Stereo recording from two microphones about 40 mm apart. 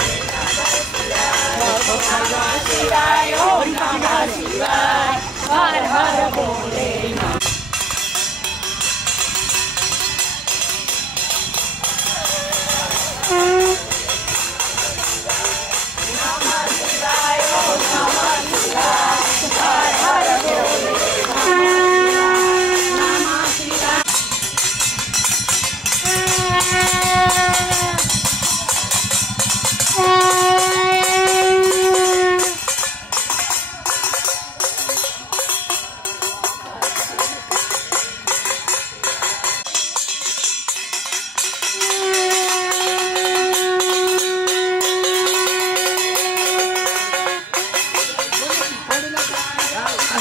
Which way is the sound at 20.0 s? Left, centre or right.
Centre.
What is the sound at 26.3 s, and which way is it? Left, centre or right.
Music, centre.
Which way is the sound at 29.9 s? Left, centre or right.
Centre.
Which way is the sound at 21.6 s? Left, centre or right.
Right.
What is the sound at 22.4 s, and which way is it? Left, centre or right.
Music, centre.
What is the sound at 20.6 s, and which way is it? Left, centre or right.
Music, centre.